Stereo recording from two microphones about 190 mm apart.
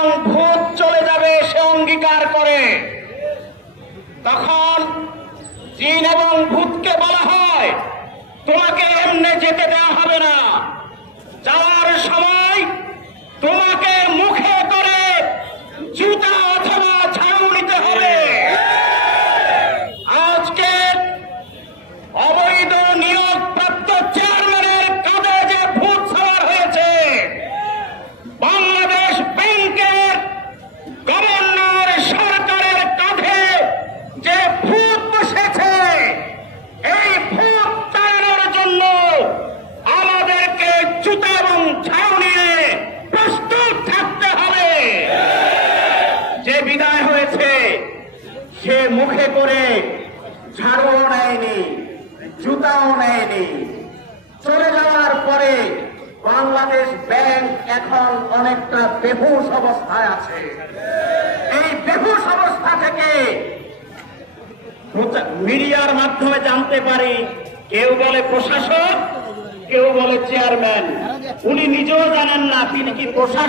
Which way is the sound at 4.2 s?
75° right (ahead or behind).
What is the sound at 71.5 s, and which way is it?
A man's voice, 45° right (ahead or behind).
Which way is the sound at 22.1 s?
70° right (ahead or behind).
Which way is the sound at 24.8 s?
70° right (ahead or behind).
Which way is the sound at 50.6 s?
70° right (ahead or behind).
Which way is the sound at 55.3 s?
60° right (ahead or behind).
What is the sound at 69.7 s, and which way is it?
A man's voice, 50° right (ahead or behind).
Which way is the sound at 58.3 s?
65° right (ahead or behind).